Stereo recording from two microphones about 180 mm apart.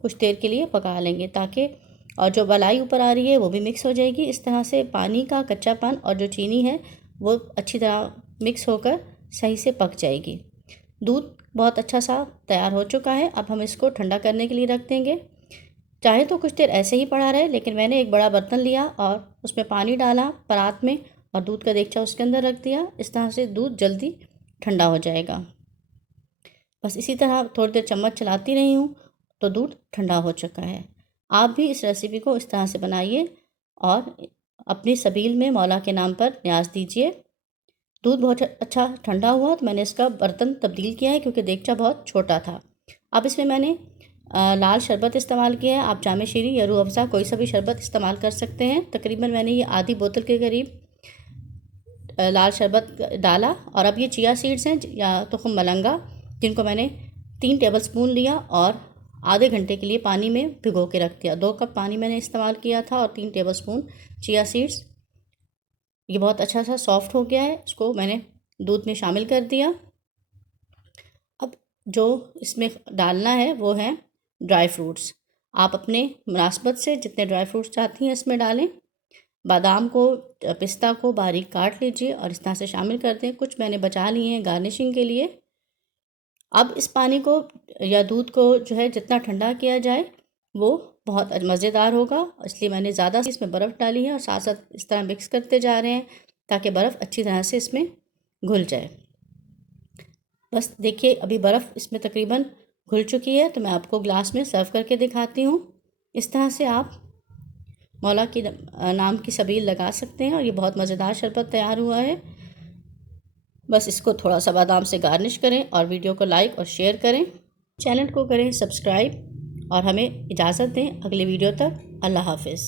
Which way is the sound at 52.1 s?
50° right (ahead or behind).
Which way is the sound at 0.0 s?
45° right (ahead or behind).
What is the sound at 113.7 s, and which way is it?
Speech, 50° right (ahead or behind).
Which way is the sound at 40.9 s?
50° right (ahead or behind).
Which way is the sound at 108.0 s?
50° right (ahead or behind).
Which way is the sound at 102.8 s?
50° right (ahead or behind).